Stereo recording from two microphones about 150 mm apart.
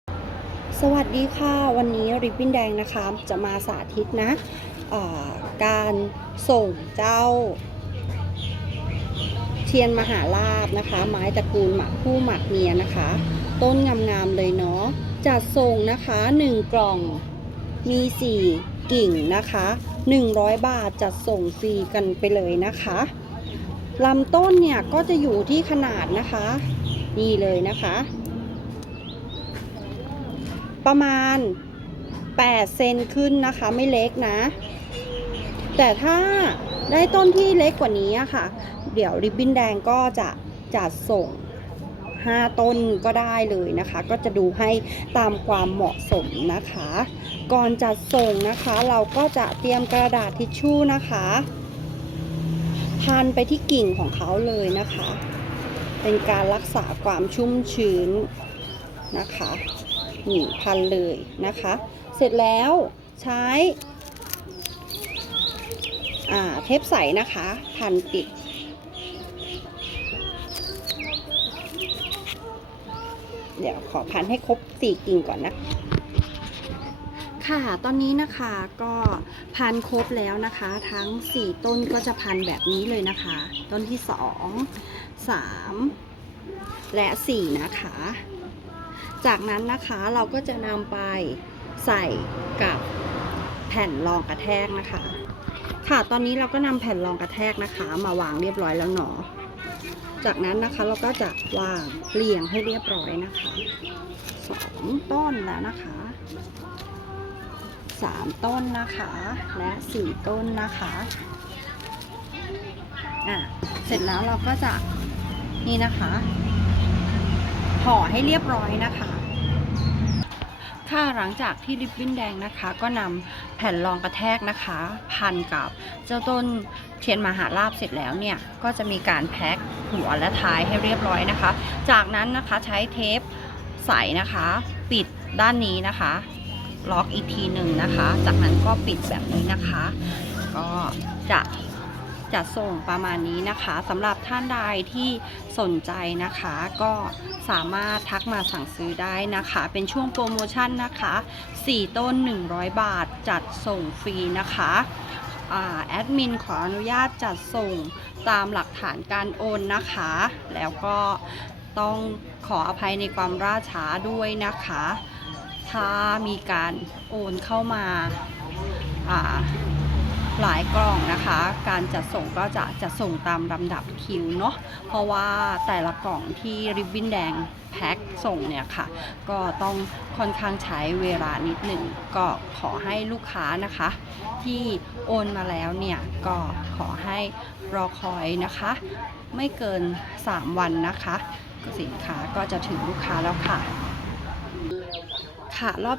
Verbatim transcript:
สวัสดีค่ะวันนี้ริบบิ้นแดงนะคะจะมาสาธิตนะการส่งเจ้าเทียนมหาลาภนะคะไม้ตระกูลหมากคู่หมากเมียนะคะต้นงามๆเลยเนาะจัดส่งนะคะหนึ่งกล่องมีสี่กิ่งนะคะหนึ่งร้อยบาทจัดส่งฟรีกันไปเลยนะคะลำต้นเนี่ยก็จะอยู่ที่ขนาดนะคะนี่เลยนะคะประมาณแปดเซนขึ้นนะคะไม่เล็กนะแต่ถ้าได้ต้นที่เล็กกว่านี้ค่ะเดี๋ยวริบบิ้นแดงก็จะจัดส่งห้าต้นก็ได้เลยนะคะก็จะดูให้ตามความเหมาะสมนะคะก่อนจัดส่งนะคะเราก็จะเตรียมกระดาษทิชชู่นะคะพันไปที่กิ่งของเขาเลยนะคะเป็นการรักษาความชุ่มชื้นนะคะนี่พันเลยนะคะเสร็จแล้วใช้อ่าเทปใสนะคะพันปิดเดี๋ยวขอพันให้ครบสี่กิ่งก่อนนะค่ะตอนนี้นะคะก็พันครบแล้วนะคะทั้งสี่ต้นก็จะพันแบบนี้เลยนะคะต้นที่สองสามและสี่นะคะจากนั้นนะคะเราก็จะนำไปใส่กับแผ่นรองกระแทกนะคะค่ะตอนนี้เราก็นำแผ่นรองกระแทกนะคะมาวางเรียบร้อยแล้วเนาะจากนั้นนะคะเราก็จะวางเรียงให้เรียบร้อยนะคะสองต้นแล้วนะคะสามต้นนะคะและสี่ต้นนะคะอ่ะเสร็จแล้วเราก็จะนี่นะคะห่อให้เรียบร้อยนะคะค่ะหลังจากที่ริบบิ้นแดงนะคะก็นำแผ่นรองกระแทกนะคะพันกับเจ้าต้นเทียนมหาลาภเสร็จแล้วเนี่ยก็จะมีการแพ็คหัวและท้ายให้เรียบร้อยนะคะจากนั้นนะคะใช้เทปใสนะคะปิดด้านนี้นะคะล็อกอีกทีหนึ่งนะคะจากนั้นก็ปิดแบบนี้นะคะก็จะจะส่งประมาณนี้นะคะสำหรับท่านใดที่สนใจนะคะก็สามารถทักมาสั่งซื้อได้นะคะเป็นช่วงโปรโมชั่นนะคะสี่ต้นหนึ่งร้อยบาทจัดส่งฟรีนะคะแอดมินขออนุญาตจัดส่งตามหลักฐานการโอนนะคะแล้วก็ต้องขออภัยในความล่าช้าด้วยนะคะถ้ามีการโอนเข้ามาหลายกล่องนะคะการจัดส่งก็จะจะส่งตามลำดับคิวเนาะเพราะว่าแต่ละกล่องที่ริบบิ้นแดงแพ็คส่งเนี่ยค่ะก็ต้องค่อนข้างใช้เวลานิดหนึ่งก็ขอให้ลูกค้านะคะที่โอนมาแล้วเนี่ยก็ขอให้รอคอยนะคะไม่เกินสามวันนะคะสินค้าก็จะถึงลูกค้าแล้วค่ะค่ะรอบ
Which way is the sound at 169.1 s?
Centre (ahead or behind).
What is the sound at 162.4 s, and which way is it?
A woman's voice, centre (ahead or behind).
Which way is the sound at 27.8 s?
65° left (ahead or behind).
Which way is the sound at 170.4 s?
Centre (ahead or behind).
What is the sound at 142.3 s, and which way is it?
Speech, 5° left (ahead or behind).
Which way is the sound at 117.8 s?
10° left (ahead or behind).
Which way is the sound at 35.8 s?
65° left (ahead or behind).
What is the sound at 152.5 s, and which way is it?
A woman's voice, centre (ahead or behind).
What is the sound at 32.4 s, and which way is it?
A woman's voice, 15° right (ahead or behind).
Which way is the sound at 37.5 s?
65° left (ahead or behind).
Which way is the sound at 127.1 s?
5° left (ahead or behind).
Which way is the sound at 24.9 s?
65° left (ahead or behind).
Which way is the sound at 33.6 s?
55° left (ahead or behind).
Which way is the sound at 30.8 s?
20° right (ahead or behind).